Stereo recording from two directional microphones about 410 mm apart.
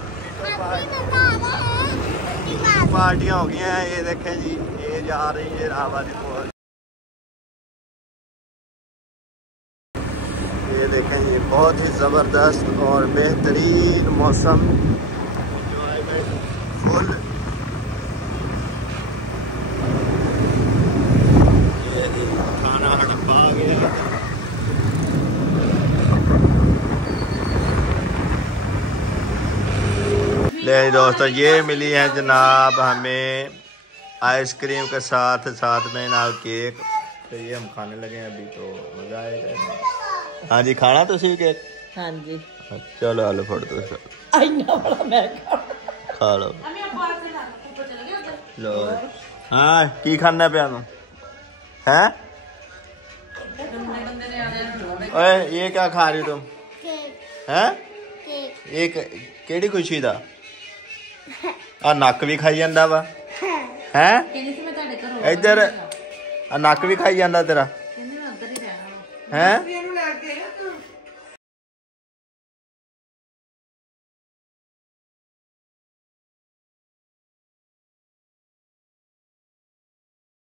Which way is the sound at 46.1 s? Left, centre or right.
Centre.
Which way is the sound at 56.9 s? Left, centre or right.
Centre.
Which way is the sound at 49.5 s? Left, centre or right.
Centre.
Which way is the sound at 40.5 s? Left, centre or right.
Centre.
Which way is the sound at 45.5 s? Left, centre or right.
Centre.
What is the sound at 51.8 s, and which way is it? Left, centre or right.
Speech, centre.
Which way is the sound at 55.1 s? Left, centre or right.
Centre.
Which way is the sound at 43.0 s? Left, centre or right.
Centre.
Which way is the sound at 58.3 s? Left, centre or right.
Centre.